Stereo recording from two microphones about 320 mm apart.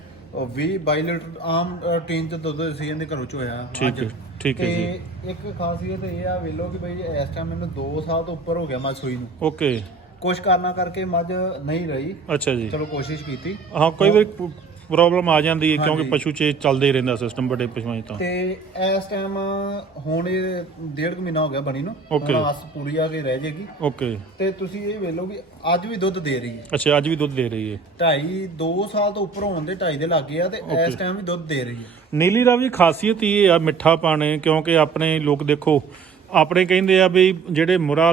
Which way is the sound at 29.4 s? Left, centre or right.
Left.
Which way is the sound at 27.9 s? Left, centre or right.
Left.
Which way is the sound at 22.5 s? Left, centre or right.
Left.